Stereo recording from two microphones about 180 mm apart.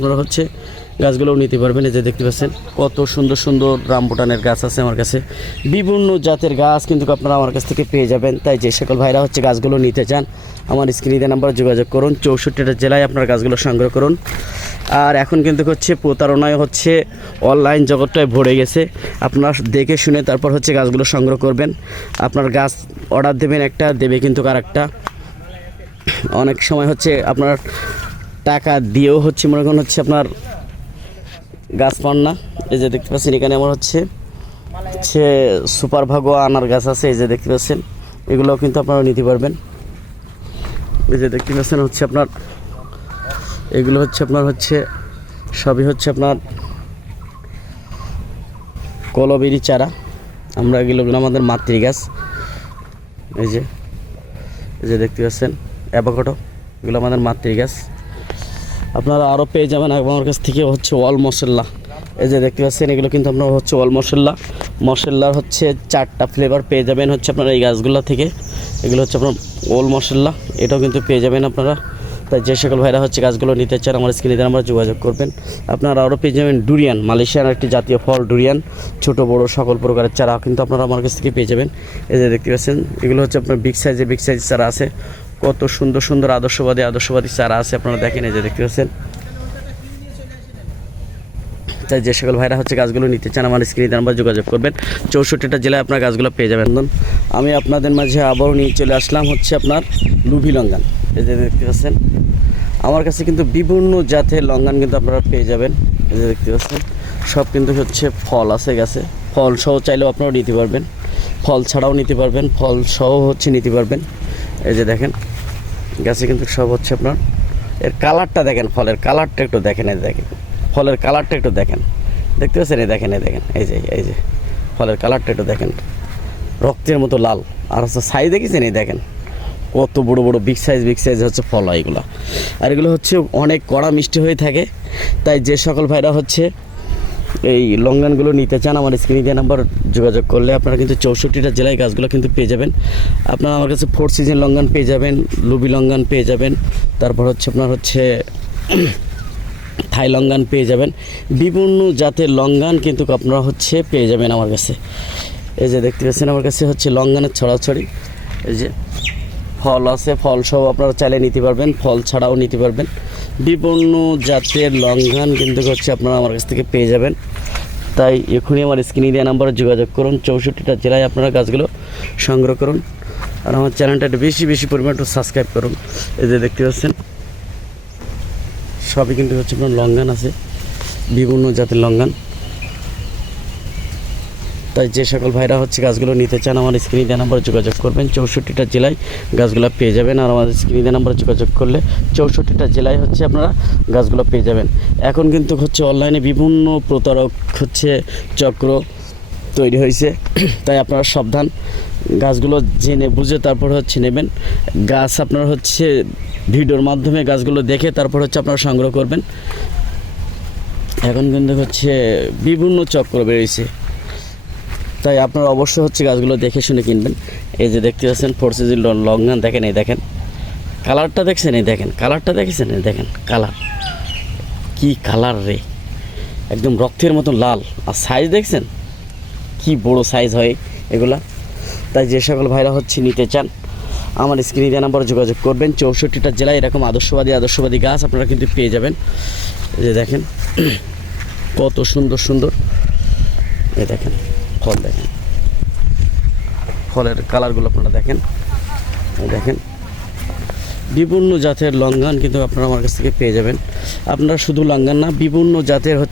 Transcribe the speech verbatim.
আপনারা হচ্ছে গাছগুলোও নিতে পারবেন। এই যে দেখতে পাচ্ছেন কত সুন্দর সুন্দর রামবুটানের গাছ আছে আমার কাছে, বিভিন্ন জাতের গাছ কিন্তু আপনারা আমার কাছ থেকে পেয়ে যাবেন। তাই যে সকল ভাইরা হচ্ছে গাছগুলো নিতে চান আমার স্ক্রিনে দেওয়া নাম্বারে যোগাযোগ করুন। চৌষট্টিটা জেলায় আপনার গাছগুলো সংগ্রহ করুন। আর এখন কিন্তু হচ্ছে প্রতারণায় হচ্ছে অনলাইন জগৎটায় ভরে গেছে, আপনারা দেখে শুনে তারপর হচ্ছে গাছগুলো সংগ্রহ করবেন। আপনার গাছ অর্ডার দেবেন একটা, দেবে কিন্তু আরেকটা। অনেক সময় হচ্ছে আপনার টাকা দিয়েও হচ্ছে মনে করেন হচ্ছে আপনার গাছ পান না। এই যে দেখতে পাচ্ছেন এখানে আমার হচ্ছে হচ্ছে সুপার ভাগো আনার গাছ আছে, এই যে দেখতে পাচ্ছেন এগুলোও কিন্তু আপনারা নিতে পারবেন। এই যে দেখতে পাচ্ছেন হচ্ছে আপনার এগুলো হচ্ছে আপনার হচ্ছে সবই হচ্ছে আপনার কলবেরি চারা, আমরা এগুলো আমাদের মাতৃ গাছ। এই যে এই যে দেখতে পাচ্ছেন অ্যাভোকাডো, এগুলো আমাদের মাতৃ গাছ। আপনারা আরও পেয়ে যাবেন আমার কাছ থেকে হচ্ছে অল মশলা। এই যে দেখতে পাচ্ছেন এগুলো কিন্তু আপনারা হচ্ছে অল মশলা, মশলার হচ্ছে চারটা ফ্লেভার পেয়ে যাবেন হচ্ছে আপনারা এই গাছগুলো থেকে। এগুলো হচ্ছে আপনার অল মশলা, এটাও কিন্তু পেয়ে যাবেন আপনারা। তাই যে সকল ভাইরা হচ্ছে গাছগুলো নিতে চান আমার স্ক্রিনে আমরা যোগাযোগ করবেন। আপনারা আরও পেয়ে যাবেন ডুরিয়ান, মালয়েশিয়ার একটি জাতীয় ফল ডুরিয়ান, ছোট বড় সকল প্রকারের চারা কিন্তু আপনারা আমার কাছ থেকে পেয়ে যাবেন। এই যে দেখতে পাচ্ছেন এগুলো হচ্ছে আপনার বিগ সাইজে বিগ সাইজ চারা আছে, কত সুন্দর সুন্দর আদর্শবাদী আদর্শবাদী চারা আছে আপনারা দেখেন। এই যে দেখতে পাচ্ছেন। তাই যে সকল ভাইরা হচ্ছে গাছগুলো নিতে চান আমার স্ক্রিনে আমরা যোগাযোগ করবেন। চৌষট্টিটা জেলায় আপনার গাছগুলো পেয়ে যাবেন। আমি আপনাদের মাঝে আবারও নিয়ে চলে আসলাম হচ্ছে আপনার লুভি লঙ্গান। এই যে দেখতে পাচ্ছেন আমার কাছে কিন্তু বিভিন্ন জাতের লঙ্গান কিন্তু আপনারা পেয়ে যাবেন। এই যে দেখতে পাচ্ছেন সব কিন্তু হচ্ছে ফল আছে গাছে, ফল সহ চাইলেও আপনারাও নিতে পারবেন, ফল ছাড়াও নিতে পারবেন, ফল সহ হচ্ছে নিতে পারবেন। এই যে দেখেন গাছে কিন্তু সব হচ্ছে আপনার এর কালারটা দেখেন, ফলের কালারটা একটু দেখেন, এই দেখেন ফলের কালারটা একটু দেখেন, দেখতে পাচ্ছেন এই দেখেন এই দেখেন এই যে এই যে ফলের কালারটা একটু দেখেন, রক্তের মতো লাল। আর হচ্ছে সাইজ দেখেছেন এই দেখেন কত বড় বড় বিগ সাইজ বিগ সাইজ হচ্ছে ফল হয় এগুলো। আর এগুলো হচ্ছে অনেক কড়া মিষ্টি হয়ে থাকে। তাই যে সকল ভাইরা হচ্ছে এই লঙ্গানগুলো নিতে চান আমার স্ক্রিনে দেওয়া নাম্বার যোগাযোগ করলে আপনারা কিন্তু চৌষট্টিটা জেলায় গাছগুলো কিন্তু পেয়ে যাবেন। আপনারা আমার কাছে ফোর সিজন লঙ্গান পেয়ে যাবেন, লুবি লঙ্গান পেয়ে যাবেন, তারপর হচ্ছে আপনার হচ্ছে থাই লঙ্গান পেয়ে যাবেন, বিভিন্ন জাতের লঙ্গান কিন্তু আপনারা হচ্ছে পেয়ে যাবেন আমার কাছে। এই যে দেখতে পাচ্ছেন আমার কাছে হচ্ছে লঙ্গানের ছড়াছড়ি। এই যে ফল আছে, ফল সহ আপনারা চাইলে নিতে পারবেন, ফল ছাড়াও নিতে পারবেন, বিভিন্ন জাতের লঙ্ঘন কিন্তু হচ্ছে আপনারা আমার কাছ থেকে পেয়ে যাবেন। তাই এখনই আমার স্ক্রিনে দেওয়া নাম্বারে যোগাযোগ করুন। চৌষট্টিটা জেলায় আপনারা গাছগুলো সংগ্রহ করুন। আর আমার চ্যানেলটা একটু বেশি বেশি পরিমাণ একটু সাবস্ক্রাইব করুন। এই যে দেখতে পাচ্ছেন সবই কিন্তু হচ্ছে আপনার লঙ্ঘন আছে, বিভিন্ন জাতের লঙ্ঘন। তাই যে সকল ভাইরা হচ্ছে গাছগুলো নিতে চান আমার স্ক্রিনে দেওয়া নাম্বারে যোগাযোগ করবেন। চৌষট্টিটা জেলায় গাছগুলো পেয়ে যাবেন। আর আমাদের স্ক্রিনে দেওয়া নাম্বারে যোগাযোগ করলে চৌষট্টিটা জেলায় হচ্ছে আপনারা গাছগুলো পেয়ে যাবেন। এখন কিন্তু হচ্ছে অনলাইনে বিভিন্ন প্রতারক হচ্ছে চক্র তৈরি হয়েছে, তাই আপনারা সাবধান, গাছগুলো জেনে বুঝে তারপর হচ্ছে নেবেন। গাছ আপনারা হচ্ছে ভিডিওর মাধ্যমে গাছগুলো দেখে তারপর হচ্ছে আপনারা সংগ্রহ করবেন। এখন কিন্তু হচ্ছে বিভিন্ন চক্র বেরিয়েছে, তাই আপনারা অবশ্যই হচ্ছে গাছগুলো দেখে শুনে কিনবেন। এই যে দেখতে পাচ্ছেন ফোর সিজন লঙ্ঘন দেখেন, এই দেখেন কালারটা দেখছেন, এই দেখেন কালারটা দেখেছেন, এই দেখেন কালার কি কালার রে, একদম রক্তের মতো লাল। আর সাইজ দেখছেন কি বড় সাইজ হয় এগুলা। তাই যে সকল ভাইরা হচ্ছে নিতে চান আমার স্ক্রিনে দেওয়া নাম্বারে যোগাযোগ করবেন। চৌষট্টিটা জেলায় এরকম আদর্শবাদী আদর্শবাদী গাছ আপনারা কিন্তু পেয়ে যাবেন। এই যে দেখেন কত সুন্দর সুন্দর, এই দেখেন ফল দেখেন, ফলের কালারগুলো আপনারা দেখেন, দেখেন বিভিন্ন জাতের লঙ্ঘন কিন্তু আপনারা আমার কাছ থেকে পেয়ে যাবেন। আপনারা শুধু লঙ্ঘন না, বিভিন্ন জাতের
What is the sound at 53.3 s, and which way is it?
Speech, 10° left (ahead or behind).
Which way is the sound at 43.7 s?
20° left (ahead or behind).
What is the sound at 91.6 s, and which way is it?
Speech, 20° left (ahead or behind).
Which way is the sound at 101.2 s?
10° left (ahead or behind).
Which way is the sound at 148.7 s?
25° left (ahead or behind).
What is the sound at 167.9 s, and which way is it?
Speech, centre (ahead or behind).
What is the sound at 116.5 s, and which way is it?
Speech, 15° left (ahead or behind).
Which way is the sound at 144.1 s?
20° left (ahead or behind).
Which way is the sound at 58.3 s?
25° left (ahead or behind).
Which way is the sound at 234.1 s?
15° left (ahead or behind).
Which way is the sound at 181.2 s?
20° right (ahead or behind).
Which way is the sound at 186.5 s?
5° right (ahead or behind).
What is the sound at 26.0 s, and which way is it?
Speech, 20° right (ahead or behind).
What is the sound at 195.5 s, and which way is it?
Speech, 30° left (ahead or behind).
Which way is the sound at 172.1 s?
10° left (ahead or behind).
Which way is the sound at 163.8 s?
30° left (ahead or behind).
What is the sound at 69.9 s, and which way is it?
Speech, 5° right (ahead or behind).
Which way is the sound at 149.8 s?
30° left (ahead or behind).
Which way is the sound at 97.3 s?
20° left (ahead or behind).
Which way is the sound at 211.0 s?
30° left (ahead or behind).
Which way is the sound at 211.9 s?
90° left.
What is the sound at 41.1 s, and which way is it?
Speech, 10° left (ahead or behind).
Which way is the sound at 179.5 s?
35° right (ahead or behind).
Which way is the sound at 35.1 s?
15° left (ahead or behind).